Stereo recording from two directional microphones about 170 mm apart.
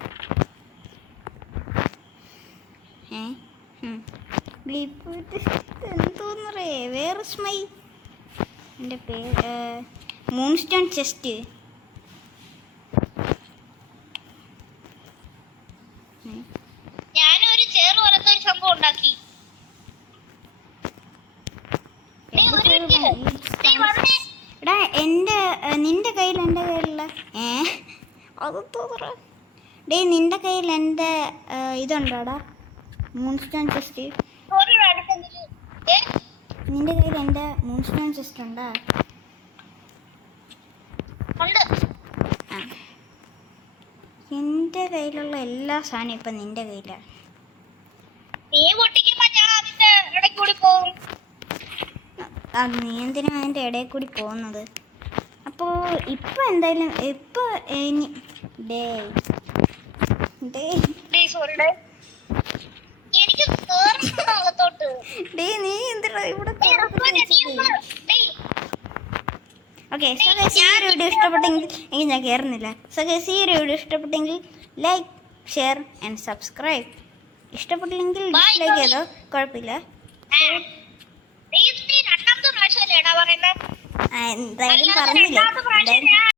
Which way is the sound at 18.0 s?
15° right (ahead or behind).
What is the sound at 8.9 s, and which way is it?
Speech, 15° right (ahead or behind).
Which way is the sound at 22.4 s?
15° right (ahead or behind).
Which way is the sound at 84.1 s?
Centre (ahead or behind).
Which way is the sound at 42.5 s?
Centre (ahead or behind).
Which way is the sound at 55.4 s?
10° right (ahead or behind).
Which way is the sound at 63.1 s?
15° right (ahead or behind).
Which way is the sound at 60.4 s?
25° right (ahead or behind).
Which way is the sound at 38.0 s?
30° right (ahead or behind).